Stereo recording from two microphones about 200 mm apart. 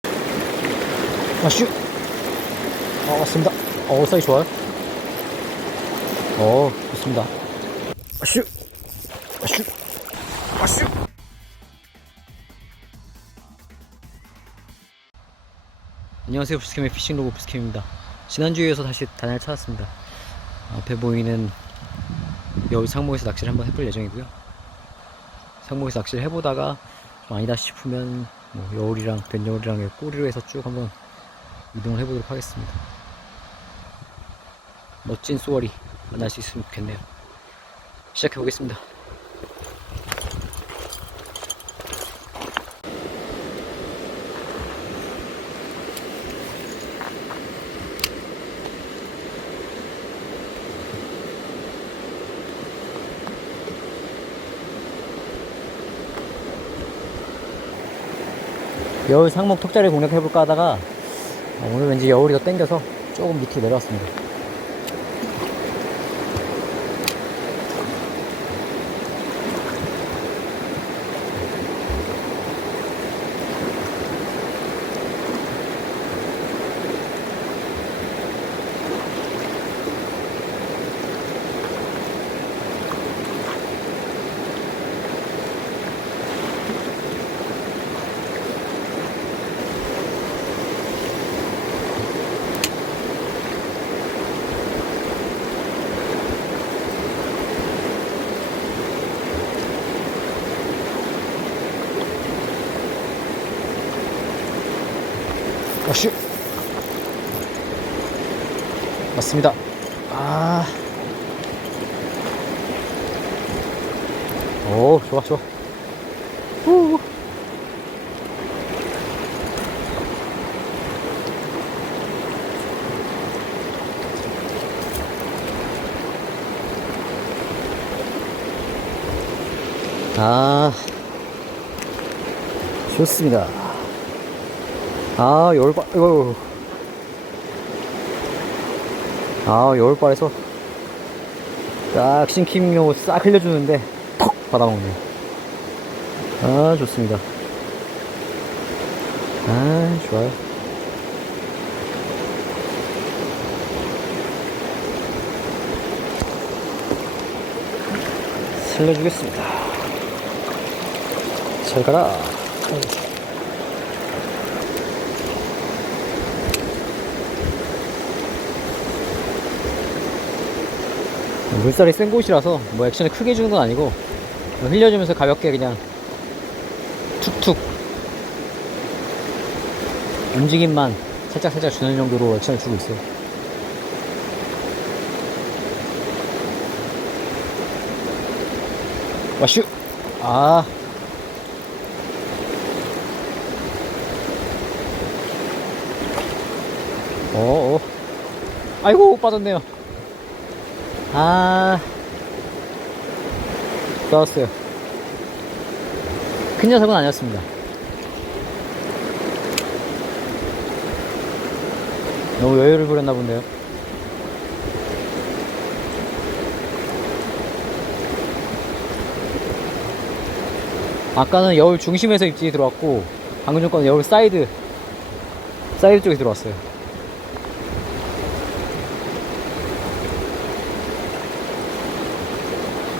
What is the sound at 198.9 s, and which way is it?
Speech, centre (ahead or behind).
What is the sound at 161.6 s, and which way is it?
Speech, 5° right (ahead or behind).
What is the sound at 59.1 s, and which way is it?
Speech, 10° left (ahead or behind).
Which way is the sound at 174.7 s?
Centre (ahead or behind).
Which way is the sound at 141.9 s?
10° right (ahead or behind).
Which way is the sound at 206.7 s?
5° right (ahead or behind).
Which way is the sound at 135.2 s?
10° right (ahead or behind).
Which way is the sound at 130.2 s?
20° right (ahead or behind).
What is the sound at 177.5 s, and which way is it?
Speech, centre (ahead or behind).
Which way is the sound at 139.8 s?
15° right (ahead or behind).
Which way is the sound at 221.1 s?
5° right (ahead or behind).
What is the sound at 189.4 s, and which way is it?
Speech, 10° left (ahead or behind).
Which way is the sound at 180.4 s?
10° left (ahead or behind).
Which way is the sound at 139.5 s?
15° right (ahead or behind).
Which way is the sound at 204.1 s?
10° right (ahead or behind).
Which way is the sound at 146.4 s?
Centre (ahead or behind).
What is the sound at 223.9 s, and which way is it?
Speech, 5° left (ahead or behind).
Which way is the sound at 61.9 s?
10° right (ahead or behind).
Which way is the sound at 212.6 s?
10° left (ahead or behind).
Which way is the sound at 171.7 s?
10° right (ahead or behind).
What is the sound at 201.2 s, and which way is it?
Speech, 5° right (ahead or behind).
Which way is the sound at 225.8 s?
5° right (ahead or behind).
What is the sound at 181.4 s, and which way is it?
Speech, 5° right (ahead or behind).